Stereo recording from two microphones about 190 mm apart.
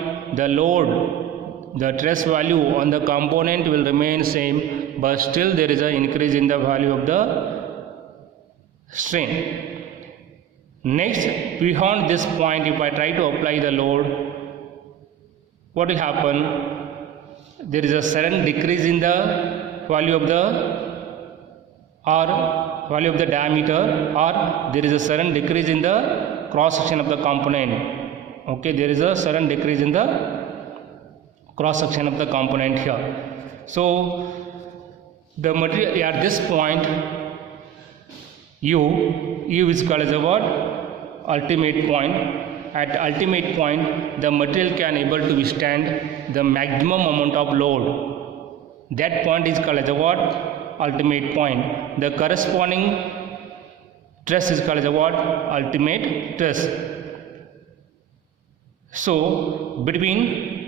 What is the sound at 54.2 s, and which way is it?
A man's voice, 45° right (ahead or behind).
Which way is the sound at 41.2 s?
35° right (ahead or behind).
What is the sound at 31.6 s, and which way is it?
A man's voice, 40° right (ahead or behind).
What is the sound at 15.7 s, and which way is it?
A man's voice, 40° right (ahead or behind).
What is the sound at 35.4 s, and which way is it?
A man's voice, 45° right (ahead or behind).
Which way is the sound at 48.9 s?
45° right (ahead or behind).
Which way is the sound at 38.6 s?
40° right (ahead or behind).